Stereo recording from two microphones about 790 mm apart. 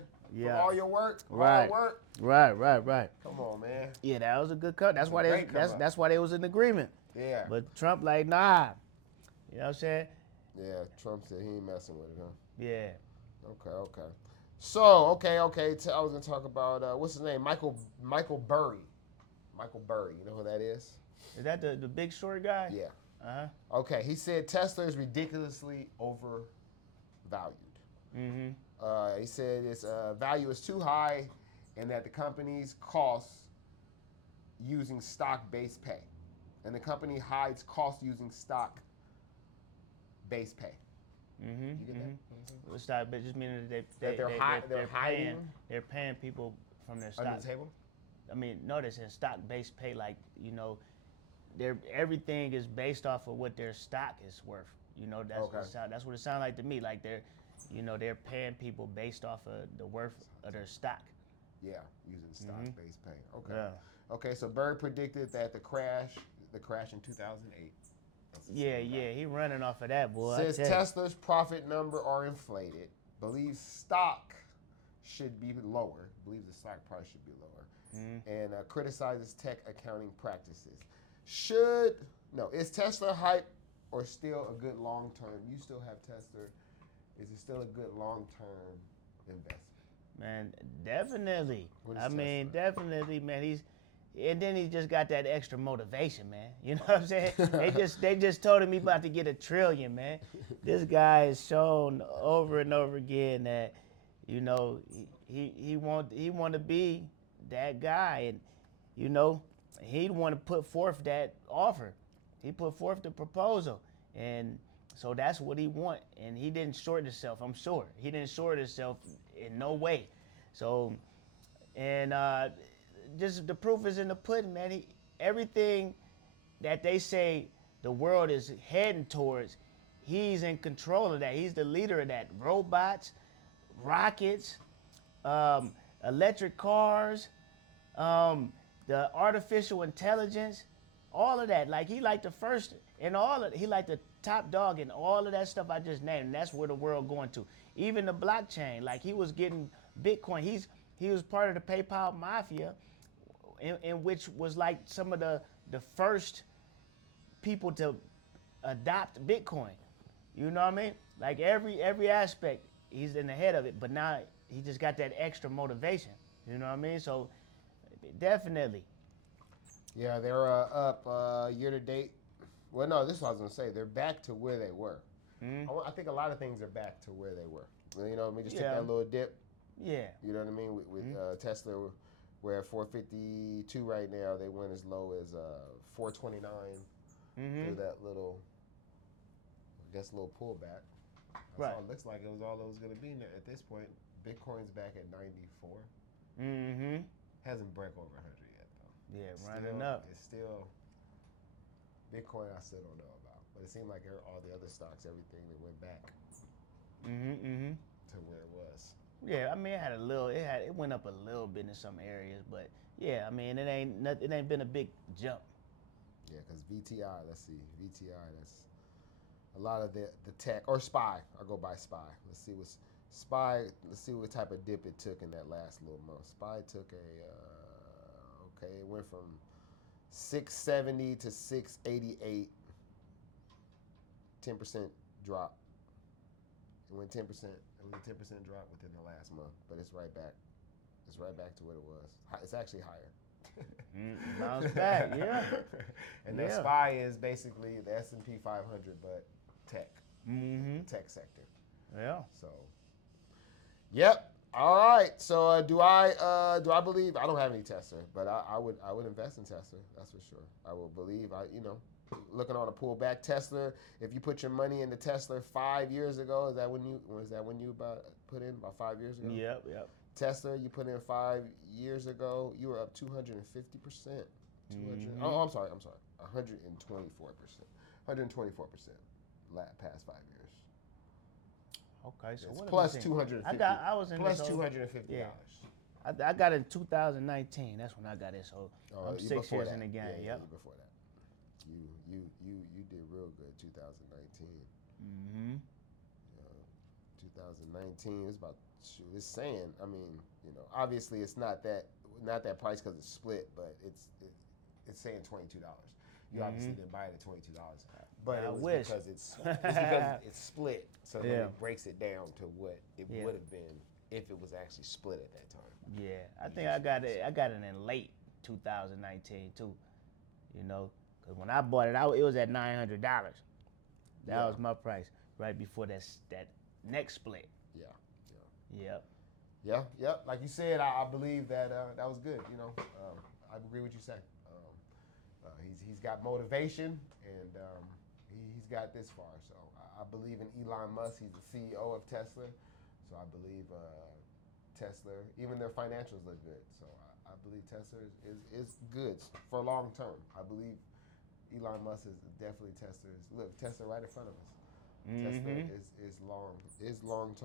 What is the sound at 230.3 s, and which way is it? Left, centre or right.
Speech, left.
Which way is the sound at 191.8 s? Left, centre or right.
Left.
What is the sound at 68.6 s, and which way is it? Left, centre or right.
Speech, right.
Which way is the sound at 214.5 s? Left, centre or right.
Right.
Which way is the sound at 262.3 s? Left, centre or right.
Left.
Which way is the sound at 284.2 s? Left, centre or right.
Left.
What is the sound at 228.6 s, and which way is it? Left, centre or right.
Speech, left.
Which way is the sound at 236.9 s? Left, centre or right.
Left.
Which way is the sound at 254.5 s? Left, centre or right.
Left.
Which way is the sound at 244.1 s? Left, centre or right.
Left.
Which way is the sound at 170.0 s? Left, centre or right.
Left.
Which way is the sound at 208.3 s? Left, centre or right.
Left.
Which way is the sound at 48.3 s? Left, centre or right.
Right.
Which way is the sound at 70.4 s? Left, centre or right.
Left.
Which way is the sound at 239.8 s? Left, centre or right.
Left.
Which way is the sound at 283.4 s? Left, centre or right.
Right.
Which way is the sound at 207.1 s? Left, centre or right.
Right.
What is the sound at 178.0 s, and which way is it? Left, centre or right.
Speech, left.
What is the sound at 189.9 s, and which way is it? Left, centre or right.
Speech, left.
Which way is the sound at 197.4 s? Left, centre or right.
Left.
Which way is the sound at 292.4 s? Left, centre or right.
Left.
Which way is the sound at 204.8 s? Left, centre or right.
Left.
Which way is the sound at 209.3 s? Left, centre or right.
Right.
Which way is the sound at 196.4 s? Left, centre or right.
Right.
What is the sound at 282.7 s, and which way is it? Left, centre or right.
Speech, left.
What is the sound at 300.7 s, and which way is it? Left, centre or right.
Speech, left.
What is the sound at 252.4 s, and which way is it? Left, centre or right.
Speech, left.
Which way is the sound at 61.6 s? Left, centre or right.
Left.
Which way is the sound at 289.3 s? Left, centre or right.
Right.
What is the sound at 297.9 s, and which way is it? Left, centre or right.
Speech, left.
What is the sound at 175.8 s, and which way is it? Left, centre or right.
Speech, left.